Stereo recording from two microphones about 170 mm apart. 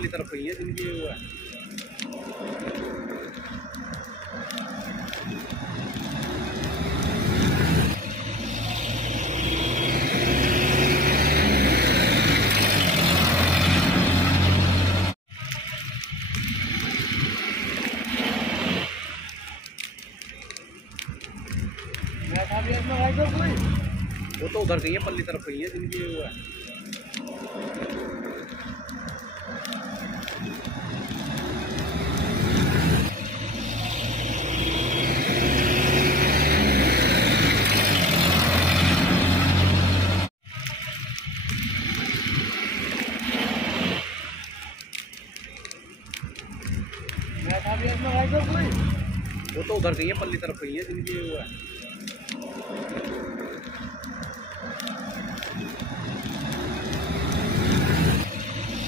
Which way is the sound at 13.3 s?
10° right (ahead or behind).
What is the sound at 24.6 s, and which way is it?
Speech, 20° left (ahead or behind).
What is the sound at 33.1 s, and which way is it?
Vehicle, 50° right (ahead or behind).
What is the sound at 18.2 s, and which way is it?
Music, centre (ahead or behind).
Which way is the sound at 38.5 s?
5° right (ahead or behind).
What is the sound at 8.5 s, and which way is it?
Vehicle, 45° right (ahead or behind).